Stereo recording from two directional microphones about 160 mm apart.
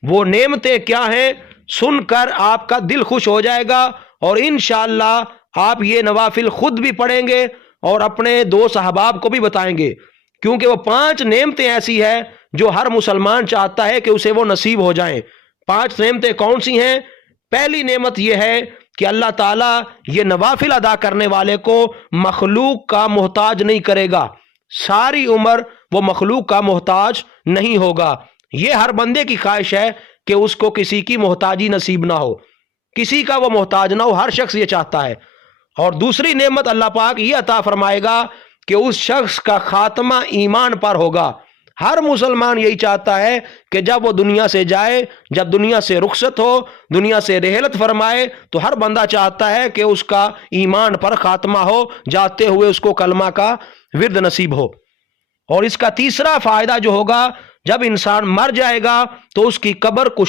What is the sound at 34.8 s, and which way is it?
A man's voice, 20° left (ahead or behind).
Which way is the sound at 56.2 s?
10° left (ahead or behind).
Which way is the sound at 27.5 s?
25° left (ahead or behind).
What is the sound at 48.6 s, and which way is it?
Speech, 25° left (ahead or behind).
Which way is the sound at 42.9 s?
20° left (ahead or behind).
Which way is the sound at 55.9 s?
Centre (ahead or behind).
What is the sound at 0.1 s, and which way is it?
A man's voice, centre (ahead or behind).